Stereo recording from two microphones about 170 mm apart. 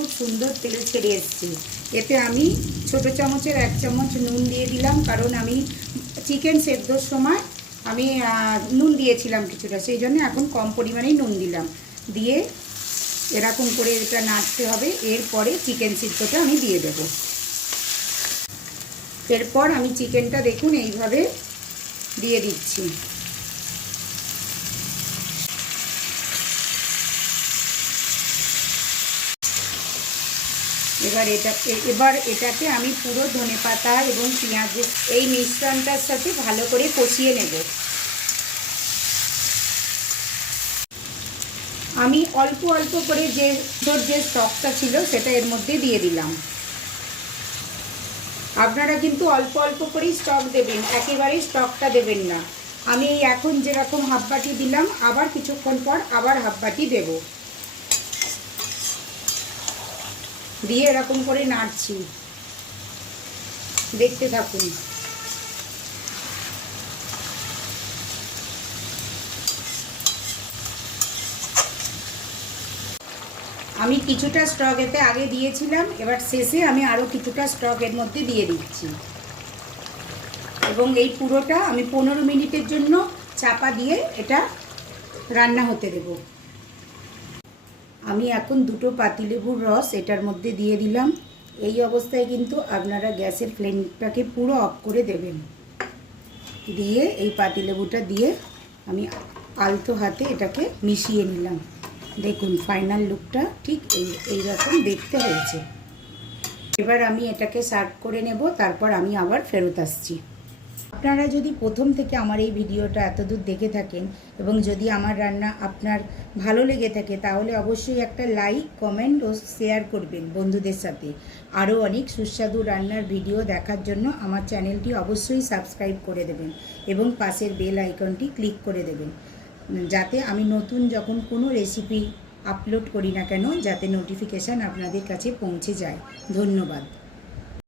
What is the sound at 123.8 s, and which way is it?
A woman's voice, 75° left (ahead or behind).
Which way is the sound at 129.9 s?
75° left (ahead or behind).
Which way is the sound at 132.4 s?
70° left (ahead or behind).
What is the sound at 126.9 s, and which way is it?
Speech, 65° left (ahead or behind).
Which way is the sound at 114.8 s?
65° left (ahead or behind).